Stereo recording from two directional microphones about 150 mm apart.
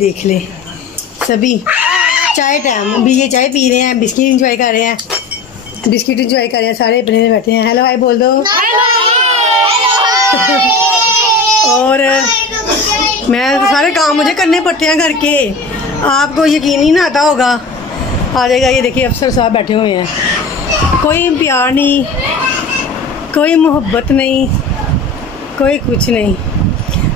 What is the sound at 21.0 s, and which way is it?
Speech, 15° left (ahead or behind).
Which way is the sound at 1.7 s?
10° right (ahead or behind).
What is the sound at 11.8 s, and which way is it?
Speech, 10° left (ahead or behind).